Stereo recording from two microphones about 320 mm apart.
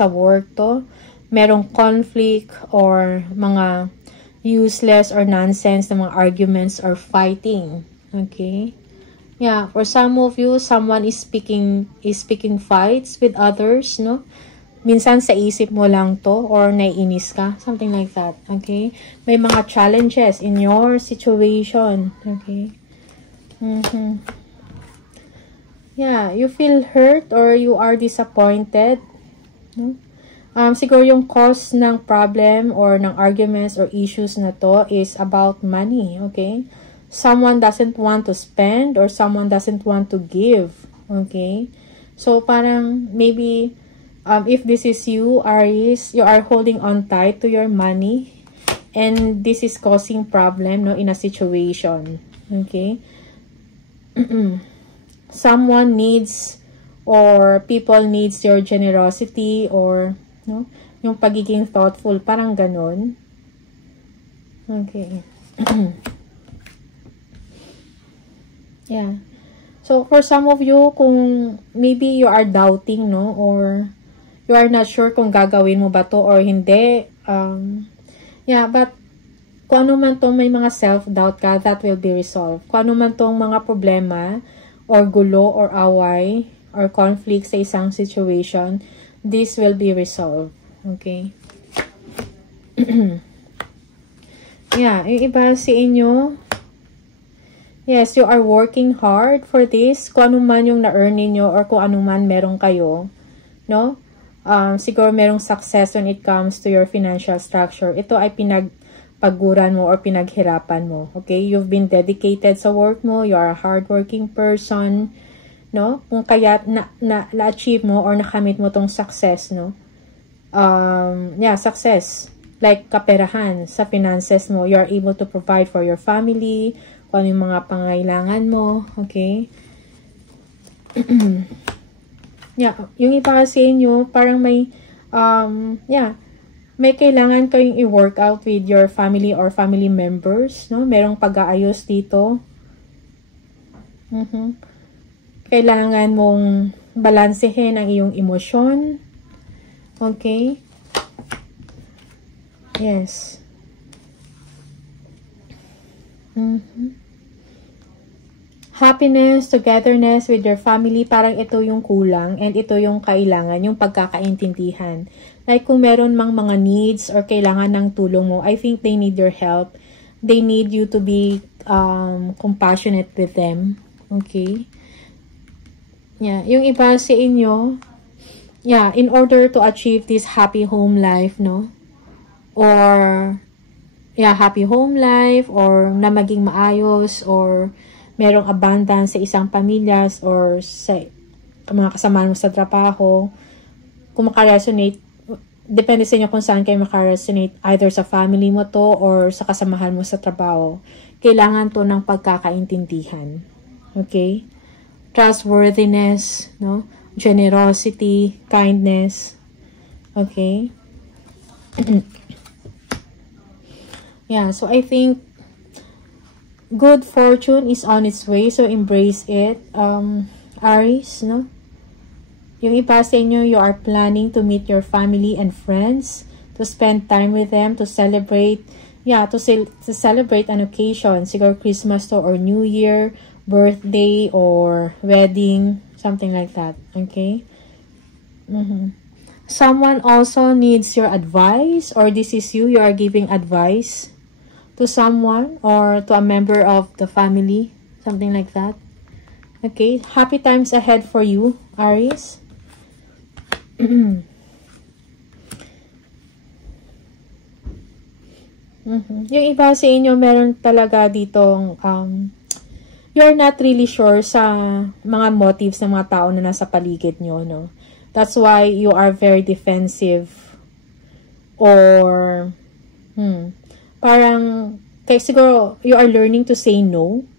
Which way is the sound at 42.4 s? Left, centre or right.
Left.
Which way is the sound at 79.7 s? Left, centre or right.
Left.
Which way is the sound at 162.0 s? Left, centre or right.
Left.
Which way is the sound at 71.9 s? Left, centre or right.
Left.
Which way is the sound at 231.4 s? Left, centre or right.
Left.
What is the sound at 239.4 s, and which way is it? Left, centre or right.
Speech, left.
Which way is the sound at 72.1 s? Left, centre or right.
Left.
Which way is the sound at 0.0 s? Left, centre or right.
Left.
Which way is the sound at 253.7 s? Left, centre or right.
Centre.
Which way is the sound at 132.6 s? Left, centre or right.
Left.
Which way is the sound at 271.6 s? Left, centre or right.
Left.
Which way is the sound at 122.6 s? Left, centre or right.
Left.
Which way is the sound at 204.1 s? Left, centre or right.
Left.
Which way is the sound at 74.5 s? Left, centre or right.
Left.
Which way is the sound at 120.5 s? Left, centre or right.
Left.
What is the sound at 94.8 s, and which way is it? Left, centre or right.
Speech, left.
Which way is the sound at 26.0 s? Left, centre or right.
Left.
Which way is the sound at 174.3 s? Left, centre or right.
Left.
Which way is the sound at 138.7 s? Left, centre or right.
Left.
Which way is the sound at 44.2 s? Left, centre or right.
Left.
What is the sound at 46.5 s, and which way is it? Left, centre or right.
Speech, left.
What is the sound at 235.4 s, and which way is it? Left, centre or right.
Speech, left.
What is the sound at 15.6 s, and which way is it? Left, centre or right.
A woman's voice, left.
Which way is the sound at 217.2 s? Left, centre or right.
Left.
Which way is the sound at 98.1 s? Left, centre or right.
Left.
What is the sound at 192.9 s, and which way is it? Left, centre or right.
Speech, left.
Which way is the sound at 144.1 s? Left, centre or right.
Centre.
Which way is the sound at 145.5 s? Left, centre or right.
Left.